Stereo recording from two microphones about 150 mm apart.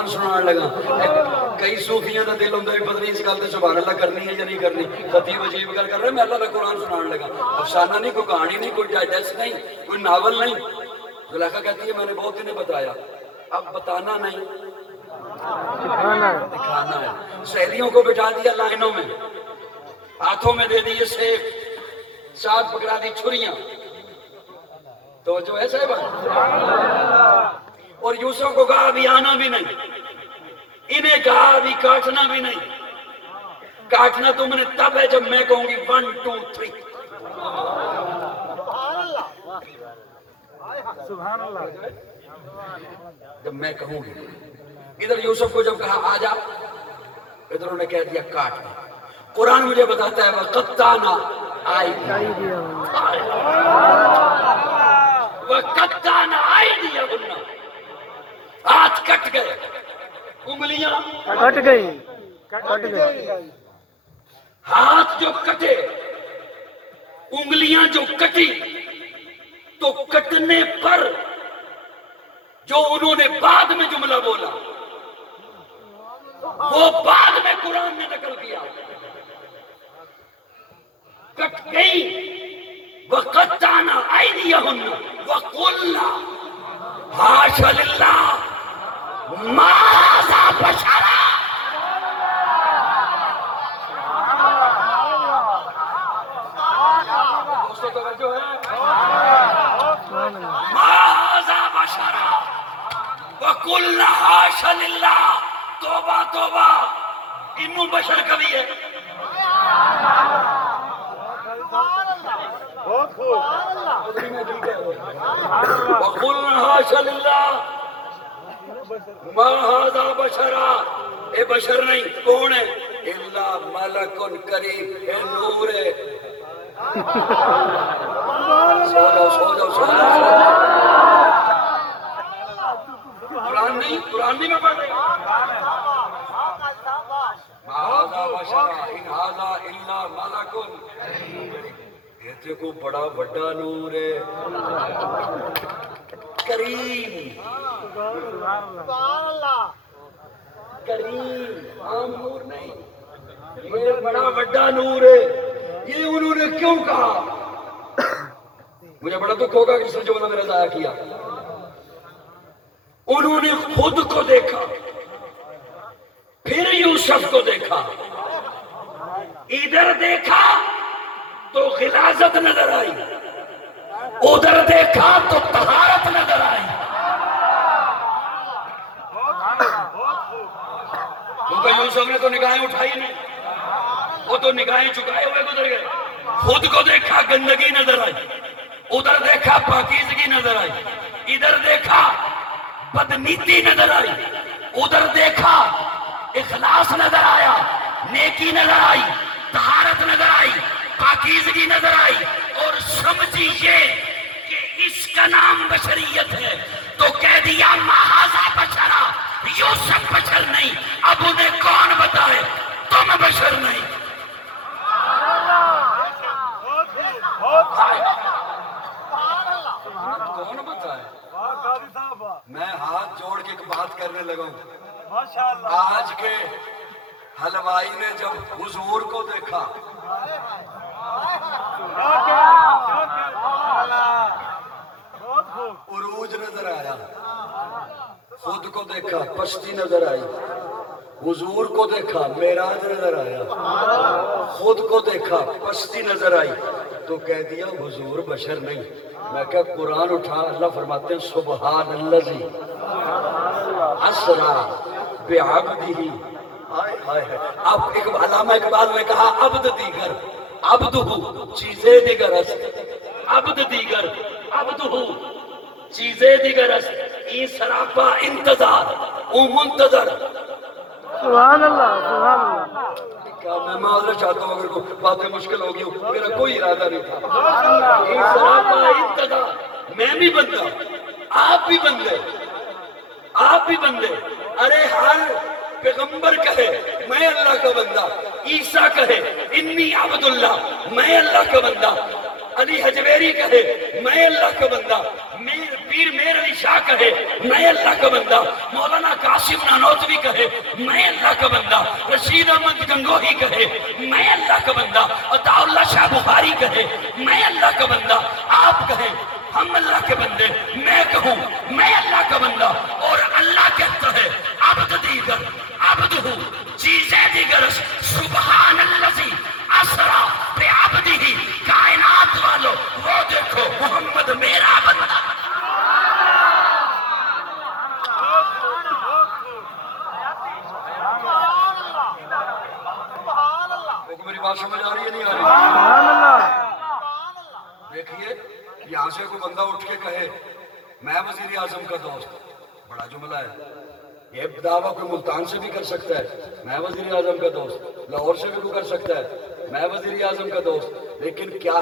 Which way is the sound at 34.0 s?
40° left (ahead or behind).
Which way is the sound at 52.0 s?
10° left (ahead or behind).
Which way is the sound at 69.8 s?
40° right (ahead or behind).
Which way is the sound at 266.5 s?
35° left (ahead or behind).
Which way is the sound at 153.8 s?
5° left (ahead or behind).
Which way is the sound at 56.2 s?
35° left (ahead or behind).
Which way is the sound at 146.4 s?
40° left (ahead or behind).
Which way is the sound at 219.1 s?
50° left (ahead or behind).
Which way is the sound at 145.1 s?
15° left (ahead or behind).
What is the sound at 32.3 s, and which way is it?
Neigh, 35° left (ahead or behind).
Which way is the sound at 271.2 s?
10° left (ahead or behind).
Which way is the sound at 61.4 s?
15° left (ahead or behind).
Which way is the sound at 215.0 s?
15° left (ahead or behind).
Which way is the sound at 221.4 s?
45° left (ahead or behind).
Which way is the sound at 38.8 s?
50° left (ahead or behind).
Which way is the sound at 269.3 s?
45° right (ahead or behind).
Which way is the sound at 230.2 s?
50° left (ahead or behind).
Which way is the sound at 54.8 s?
90° left.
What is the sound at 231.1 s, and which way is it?
Snicker, 55° left (ahead or behind).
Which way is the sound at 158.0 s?
5° right (ahead or behind).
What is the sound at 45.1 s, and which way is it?
Speech, 35° left (ahead or behind).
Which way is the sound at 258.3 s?
40° right (ahead or behind).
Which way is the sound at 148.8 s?
55° left (ahead or behind).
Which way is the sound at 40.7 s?
45° left (ahead or behind).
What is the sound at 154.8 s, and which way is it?
A man's voice, 40° left (ahead or behind).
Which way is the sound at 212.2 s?
35° left (ahead or behind).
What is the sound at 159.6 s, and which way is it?
A man's voice, centre (ahead or behind).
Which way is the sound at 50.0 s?
35° left (ahead or behind).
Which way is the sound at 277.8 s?
30° left (ahead or behind).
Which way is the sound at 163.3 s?
35° left (ahead or behind).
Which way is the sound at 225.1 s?
55° left (ahead or behind).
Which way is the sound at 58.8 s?
35° left (ahead or behind).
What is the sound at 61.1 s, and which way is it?
A man's voice, 40° left (ahead or behind).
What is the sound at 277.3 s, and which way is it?
Speech, 55° left (ahead or behind).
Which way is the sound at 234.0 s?
45° left (ahead or behind).